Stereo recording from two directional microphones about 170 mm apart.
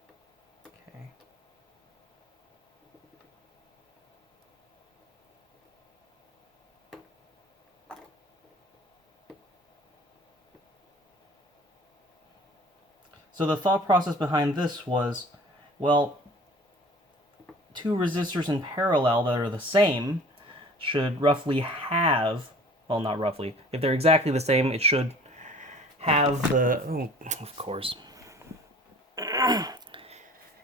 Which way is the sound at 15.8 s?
30° right (ahead or behind).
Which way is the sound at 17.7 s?
25° right (ahead or behind).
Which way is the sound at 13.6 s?
25° right (ahead or behind).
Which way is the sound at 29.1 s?
20° right (ahead or behind).